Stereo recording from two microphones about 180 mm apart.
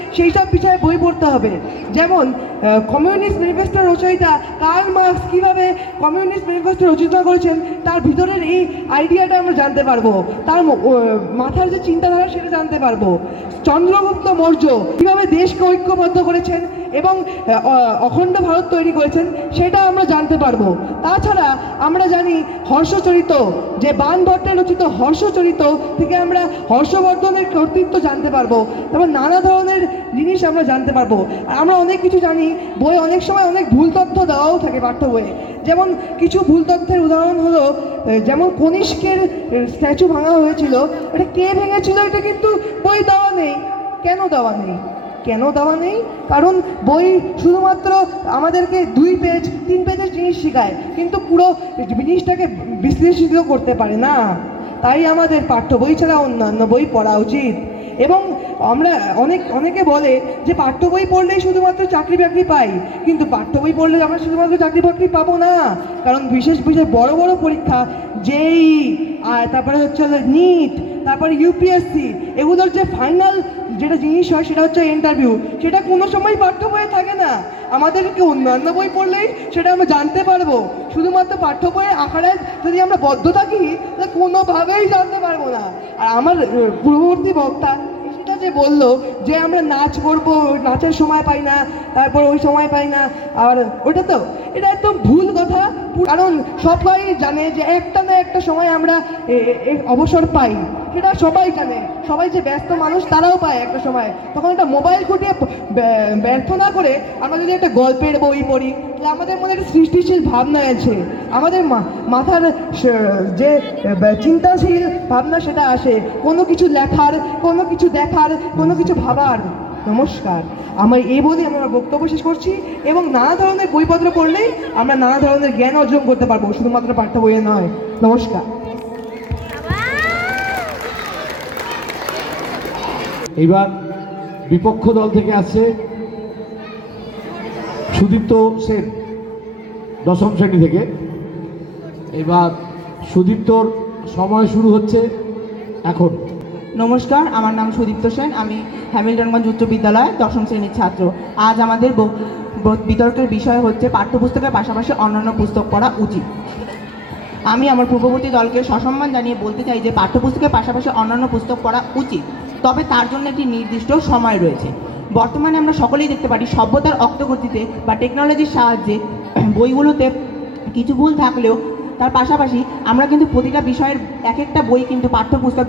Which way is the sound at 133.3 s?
30° left (ahead or behind).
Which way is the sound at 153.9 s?
25° left (ahead or behind).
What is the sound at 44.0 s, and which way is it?
A woman's voice, 25° left (ahead or behind).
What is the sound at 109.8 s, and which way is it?
A man's voice, 30° left (ahead or behind).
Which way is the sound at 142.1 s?
25° left (ahead or behind).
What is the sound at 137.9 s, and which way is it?
A woman's voice, 25° left (ahead or behind).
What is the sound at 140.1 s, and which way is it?
A woman's voice, 25° left (ahead or behind).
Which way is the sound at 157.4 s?
30° left (ahead or behind).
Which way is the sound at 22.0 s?
30° left (ahead or behind).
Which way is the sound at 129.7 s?
5° right (ahead or behind).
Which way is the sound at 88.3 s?
30° left (ahead or behind).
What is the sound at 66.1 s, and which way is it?
A woman's voice, 30° left (ahead or behind).